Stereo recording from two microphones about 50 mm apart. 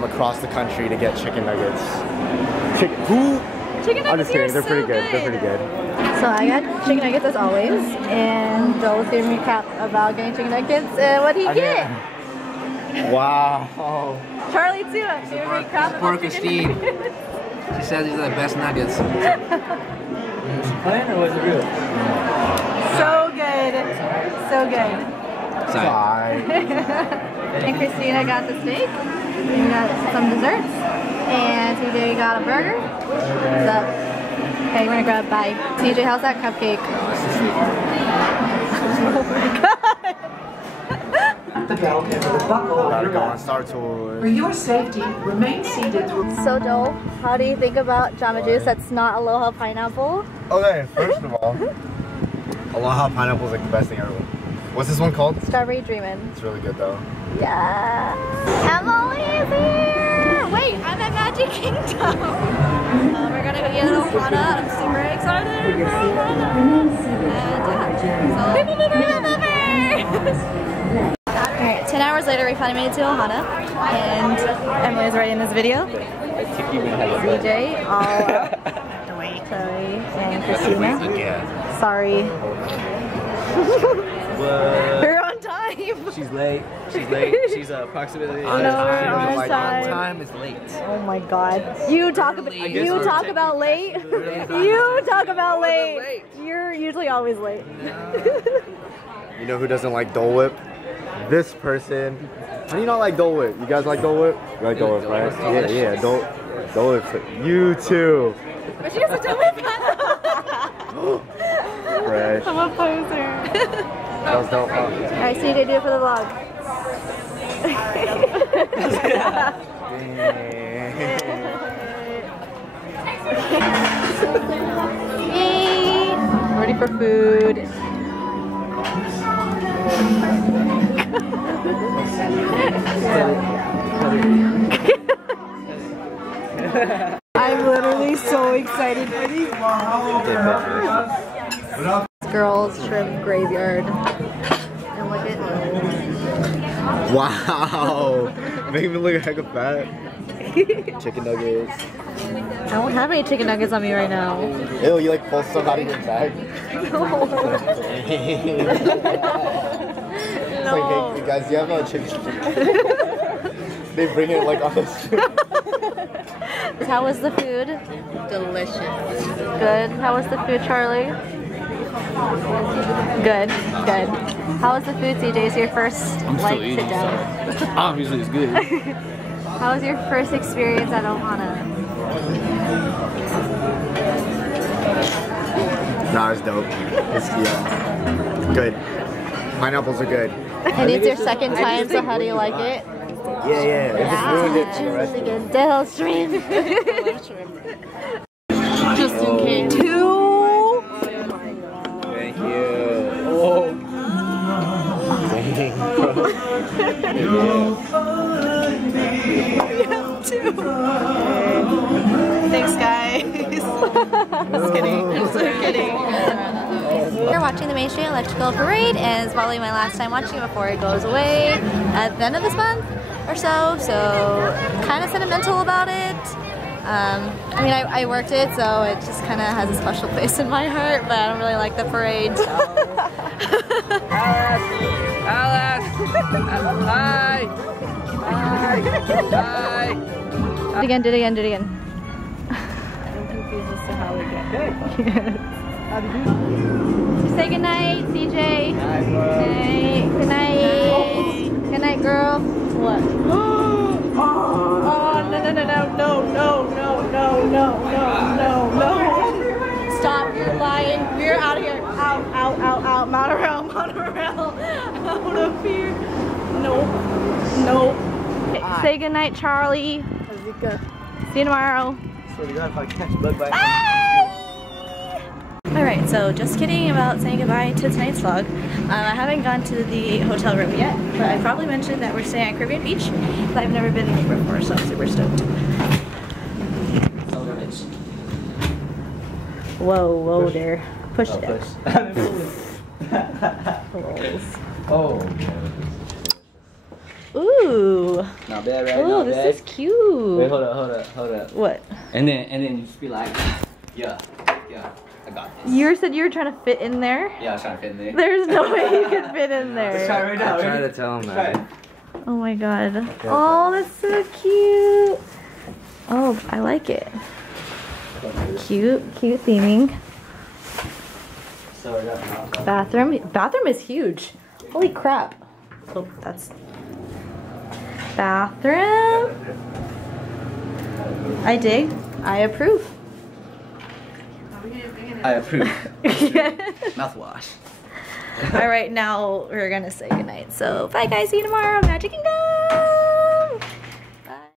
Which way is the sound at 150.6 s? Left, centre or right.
Centre.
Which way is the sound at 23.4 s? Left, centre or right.
Right.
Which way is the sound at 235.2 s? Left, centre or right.
Centre.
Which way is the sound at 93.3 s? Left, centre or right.
Left.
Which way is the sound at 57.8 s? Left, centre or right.
Left.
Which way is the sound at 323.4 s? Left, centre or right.
Right.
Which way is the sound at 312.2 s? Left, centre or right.
Centre.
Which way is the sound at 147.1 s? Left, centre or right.
Centre.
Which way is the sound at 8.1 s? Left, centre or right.
Right.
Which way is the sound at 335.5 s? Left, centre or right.
Centre.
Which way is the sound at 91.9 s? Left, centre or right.
Left.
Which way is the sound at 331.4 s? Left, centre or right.
Centre.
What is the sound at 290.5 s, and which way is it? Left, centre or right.
Speech, left.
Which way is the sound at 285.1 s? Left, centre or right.
Centre.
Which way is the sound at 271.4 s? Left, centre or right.
Centre.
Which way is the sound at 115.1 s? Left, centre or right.
Left.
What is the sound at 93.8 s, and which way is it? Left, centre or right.
A woman's voice, left.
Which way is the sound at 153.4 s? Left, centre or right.
Centre.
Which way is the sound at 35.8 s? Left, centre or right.
Right.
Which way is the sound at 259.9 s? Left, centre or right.
Centre.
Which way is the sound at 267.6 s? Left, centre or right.
Centre.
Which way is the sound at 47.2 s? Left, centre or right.
Left.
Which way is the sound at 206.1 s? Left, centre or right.
Right.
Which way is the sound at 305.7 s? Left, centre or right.
Right.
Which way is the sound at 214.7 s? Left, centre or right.
Centre.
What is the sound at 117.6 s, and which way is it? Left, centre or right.
Speech, left.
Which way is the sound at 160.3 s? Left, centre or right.
Centre.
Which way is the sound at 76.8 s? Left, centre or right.
Centre.